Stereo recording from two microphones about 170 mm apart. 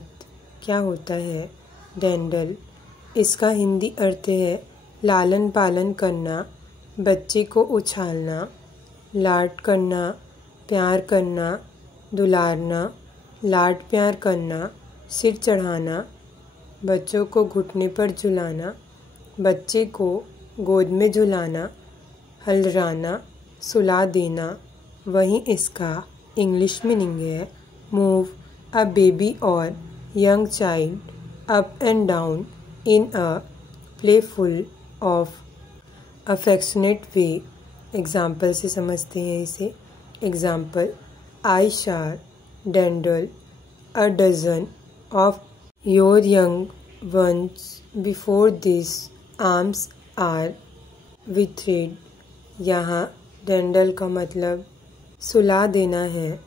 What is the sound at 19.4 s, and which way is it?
A woman's voice, 25° left (ahead or behind).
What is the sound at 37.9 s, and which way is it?
A woman's voice, 25° left (ahead or behind).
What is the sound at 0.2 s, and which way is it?
A woman's voice, 25° left (ahead or behind).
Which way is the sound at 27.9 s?
15° left (ahead or behind).